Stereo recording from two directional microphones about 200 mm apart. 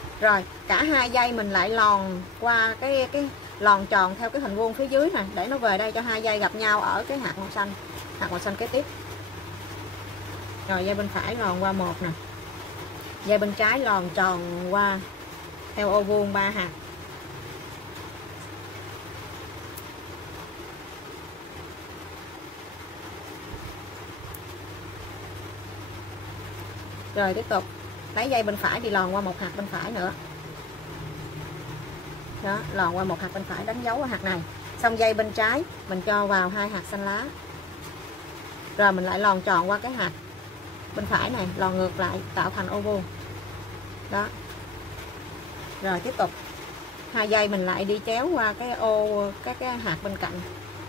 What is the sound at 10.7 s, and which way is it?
Speech, 30° left (ahead or behind).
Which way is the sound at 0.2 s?
20° left (ahead or behind).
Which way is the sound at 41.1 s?
20° left (ahead or behind).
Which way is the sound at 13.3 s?
25° left (ahead or behind).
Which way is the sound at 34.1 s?
15° left (ahead or behind).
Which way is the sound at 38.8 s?
20° left (ahead or behind).